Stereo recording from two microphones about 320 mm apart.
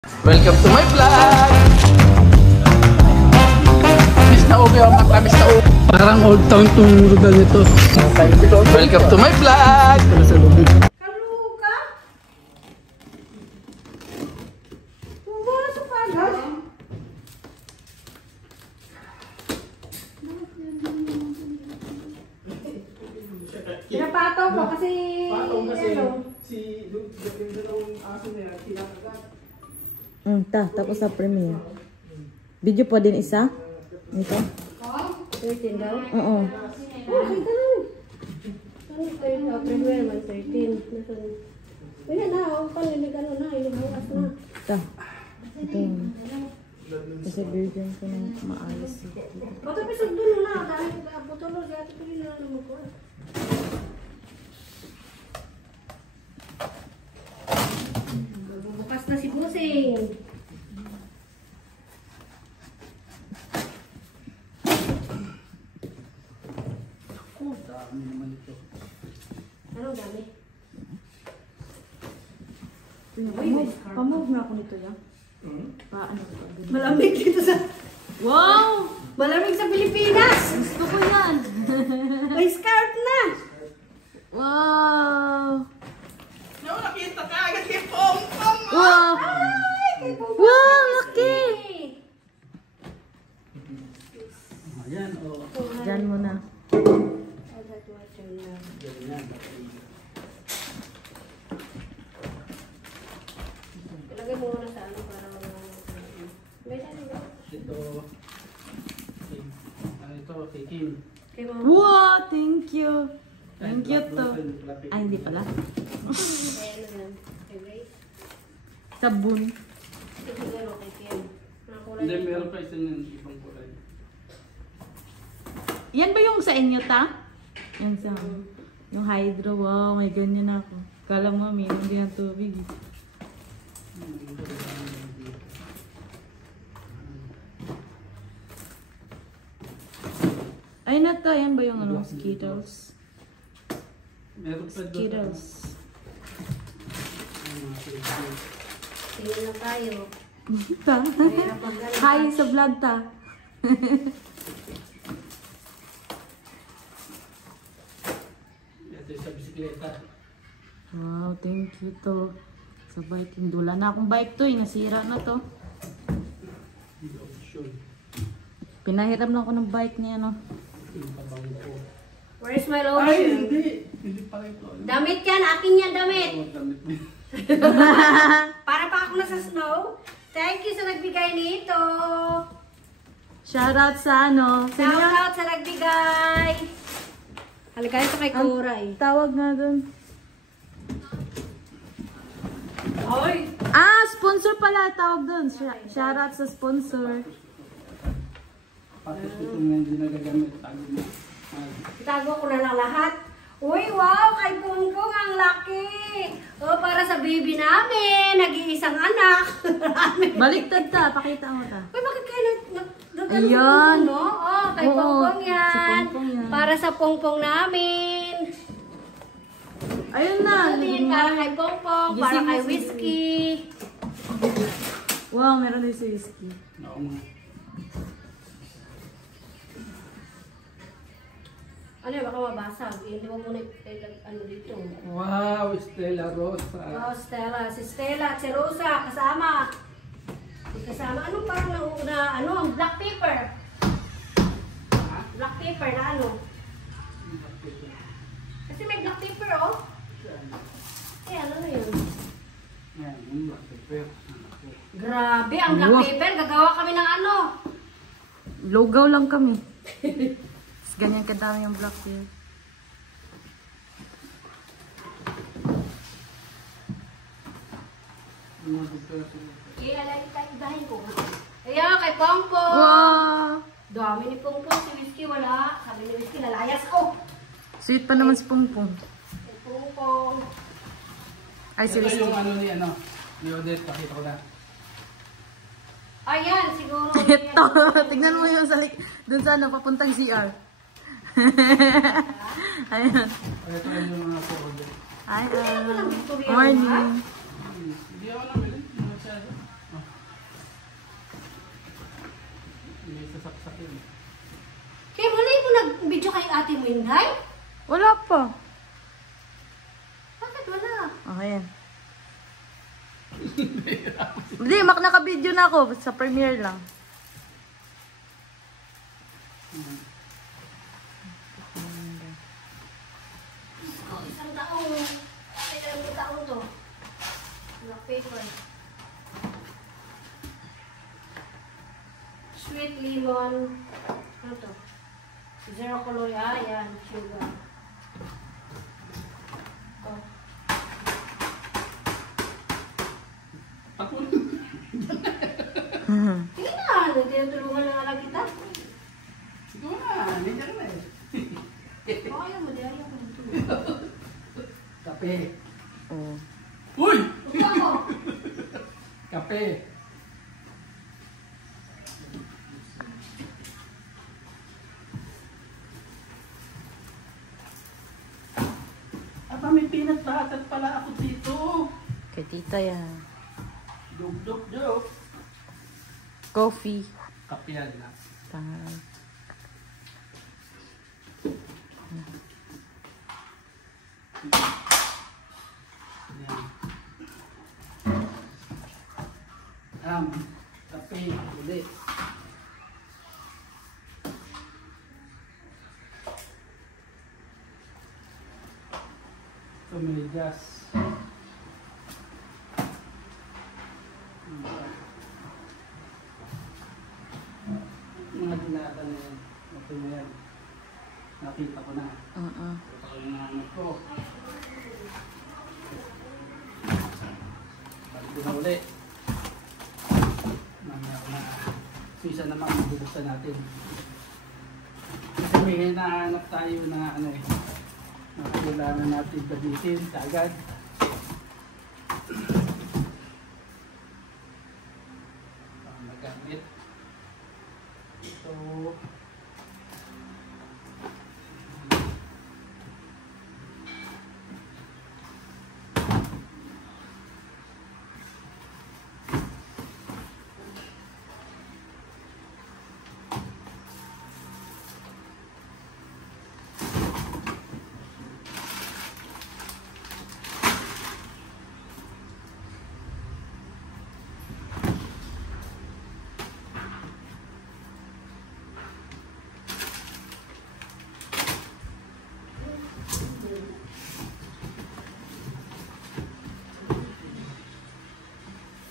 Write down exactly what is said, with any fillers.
Welcome to my vlog! Miss na ubi ako, matamis na ubi. Parang old town itong lugar nito. Welcome to my vlog! Kaluka? Tunggu sa pagas? Pinapataw ko kasi... Pataw kasi si... Yung dalawang aso na yan, kinakagat. Hmm, ta, tapos sa premiere. Video po din isa? Ito? thirteen daw? Oo. Oh, kita lang. Ano tayo sa premiere man, thirteen. Wala na, ako panilig ano na, ilibawas na. Ta. Ito yun. Kasi virgin ko na maalas. Patapisog dun na, dahil putulog, kaya tuloy na naman ko. Bukas na si Busing. Ako, dami naman ito. Anong dami? Pamog na ako nito yan. Pa, ano? Malamig dito sa... Wow! Malamig sa Pilipinas! Gusto ko yan! May scarf na! Wow! No, nakita ka agad kay Pong Pong! Wow! Ay, wow, laki! Ayan, o. Diyan mo na. Ilagay mo na sa ano para ito. Ano ito, kay Kim. Wow, thank you! Thank you to. Ay, hindi pala. Sabon. Hindi, meron pa isa ng ibang kulay. Yan ba yung sa inyo, ta? Yan sa yung hydro. Wow, may ganyan ako. Kala mo, may hindi ang tubig. Ay, nata. Yan ba yung ano, Skittles? Meron pa Skittles. Sige na tayo. Hi sa vlog ta. Ito sa bisikleta. Wow, thank you to. Sa bike. Dula na akong bike to eh. Nasira na to. Pinahiram lang ako ng bike niya, no? Where's my lotion? Ay, hindi. Hindi pala ito. Damit yan. Akin yan damit. Oh, damit niya. Para pa ako na sa snow. Thank you sa nagbigay nito. Shoutout sa ano. Shoutout sa nagbigay. Haligay sa kay Cora eh. Tawag nga dun. Oy. Ah, sponsor pala. Tawag dun. Shoutout sa sponsor. Patos ito nga hindi nagagamit. Tago mo. Itago ko na lang lahat. Uy, wow! Kay Pungpung ang laki! O, para sa baby namin! Nag-iisang anak! Baliktad ta! Pakita mo ta. Uy, bakit kayo nagdagano mo, no? O, kay Oo, Pungpung yan. Si Pungpung yan. Para sa Pungpung namin. Ayun na! Din, para kay Pungpung, para kay Whiskey. Wow, meron din si Whiskey. Oo nga. Ano yun, baka mabasag. Hindi mo muna ano dito. Wow, Stella Rosa. Oh, Stella. Si Stella at si Rosa, kasama. Kasama. Anong parang na, ano, black paper. Ha? Black paper na ano? Black paper. Kasi may black paper, oh. Eh, ano na yun? Yan, yung black paper. Grabe, ang black wow. paper. Gagawa kami ng ano. Logaw lang kami. Ganyan kadami yung block here. Okay, alay tayo ibahin ko. Ayan, kay Pongpong. Wow! Dami ni Pongpong. Si Whiskey wala. Sabi ni Whiskey, lalayas ko. Sweet pa naman si Pongpong. Kay Pongpong. Ay, si Whiskey. Yung ano ni ano? Ni Odette, pakita ko na. Ayan, siguro. Ito. Tignan mo yung salik. Doon sa ano, papuntang C R. Ayan. Ito yung mga po Odette. Ay, uh, morning. Hindi ako nabili. Hindi masyado. Hindi sasaksak yun. Kaya wala yung nag-video kay Ate mo, Inday? Wala pa. Bakit wala? Okay yan. Hindi, mak naka-video na ako. Sa premiere lang. Isang taong. Isang taong to. Paper. Sweet lemon. Ano to? Zero calorie. Ah, yan. Sugar. Oh. Ako. Hindi na. Tinutulungan na nga lang kita. Ito na. Hindi na na eh. Oh, ayaw mo. Di ayaw mo. Kape. Oh. Uy! Kape. Aba, may peanut butter pala ako dito. Kay tita yan. Duk, duk, duk. Coffee. Kape yan na. Tangan. Um, kape ulit. Ito medyas. Mga dinatan na yan. Ito na yan. Nakita ko na. Uh-uh. Ito ko yung naman ko. Balik na ulit. So isa naman bubuksan natin. Kasi may hinahanap tayo na ano eh, na kailangan natin gamitin agad. Ang nagamit. Ito.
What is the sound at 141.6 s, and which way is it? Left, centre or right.
Mantra, centre.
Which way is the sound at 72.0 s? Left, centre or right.
Centre.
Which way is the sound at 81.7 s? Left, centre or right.
Centre.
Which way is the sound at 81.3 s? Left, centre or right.
Centre.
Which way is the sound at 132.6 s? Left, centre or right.
Centre.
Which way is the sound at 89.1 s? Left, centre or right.
Centre.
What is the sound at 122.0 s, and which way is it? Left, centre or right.
A man's voice, centre.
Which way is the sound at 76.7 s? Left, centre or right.
Centre.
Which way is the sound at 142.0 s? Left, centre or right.
Centre.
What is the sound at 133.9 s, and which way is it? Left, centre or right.
Sewing machine, centre.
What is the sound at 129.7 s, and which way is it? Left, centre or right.
Mantra, centre.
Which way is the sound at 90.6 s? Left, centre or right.
Centre.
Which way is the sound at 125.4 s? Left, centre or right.
Centre.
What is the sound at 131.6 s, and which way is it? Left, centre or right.
A man's voice, centre.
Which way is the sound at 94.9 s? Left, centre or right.
Centre.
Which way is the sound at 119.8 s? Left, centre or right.
Centre.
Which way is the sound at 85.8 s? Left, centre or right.
Centre.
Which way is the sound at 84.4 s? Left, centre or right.
Centre.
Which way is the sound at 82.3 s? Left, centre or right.
Centre.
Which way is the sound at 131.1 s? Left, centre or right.
Centre.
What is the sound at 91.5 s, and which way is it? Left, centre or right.
Babbling, centre.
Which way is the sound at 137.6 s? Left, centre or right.
Centre.